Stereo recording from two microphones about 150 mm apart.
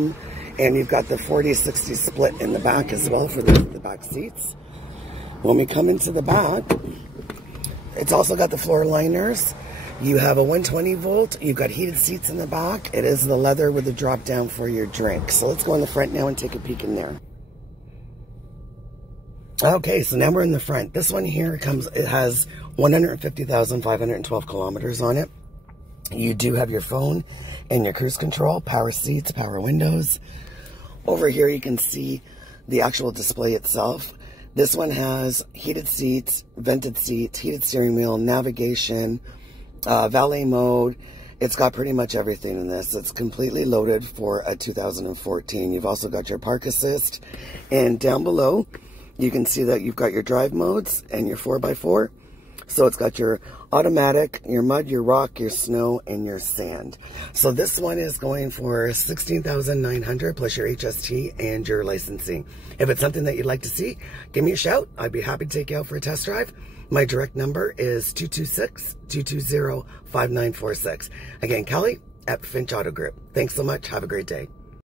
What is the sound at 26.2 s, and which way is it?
Speech, 25° right (ahead or behind).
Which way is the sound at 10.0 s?
90° right.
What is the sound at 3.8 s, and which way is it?
Speech, 85° right.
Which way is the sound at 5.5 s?
40° right (ahead or behind).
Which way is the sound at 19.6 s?
30° right (ahead or behind).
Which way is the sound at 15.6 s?
25° right (ahead or behind).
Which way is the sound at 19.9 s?
40° right (ahead or behind).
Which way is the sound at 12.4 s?
45° right (ahead or behind).